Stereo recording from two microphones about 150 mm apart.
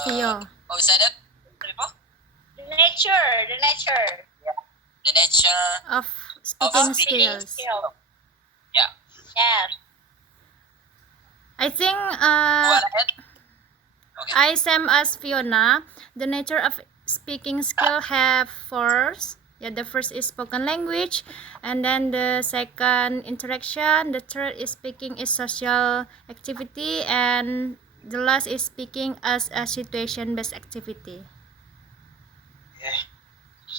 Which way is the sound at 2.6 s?
15° right (ahead or behind).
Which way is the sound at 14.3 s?
5° left (ahead or behind).